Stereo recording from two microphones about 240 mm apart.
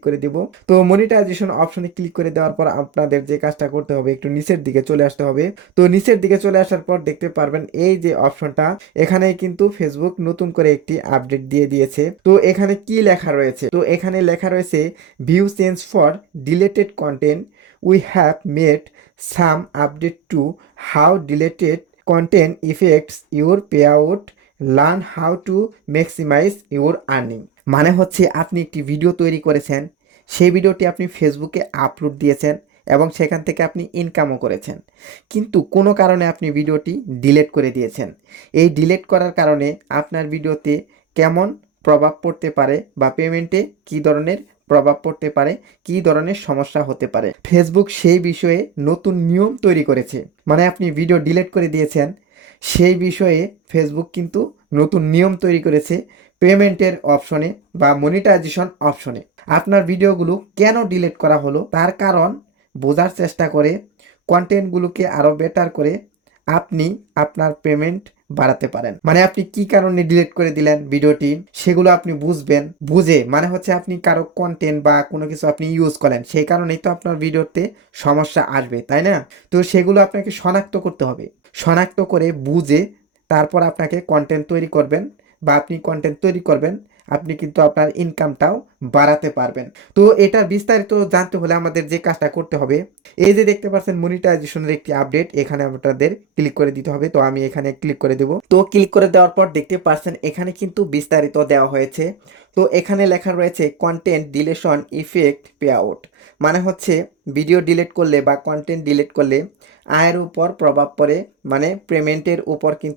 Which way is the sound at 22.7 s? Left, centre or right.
Right.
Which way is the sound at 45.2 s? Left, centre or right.
Right.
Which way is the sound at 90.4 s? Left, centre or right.
Right.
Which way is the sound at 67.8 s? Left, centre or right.
Right.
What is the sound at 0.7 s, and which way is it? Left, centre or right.
Speech, right.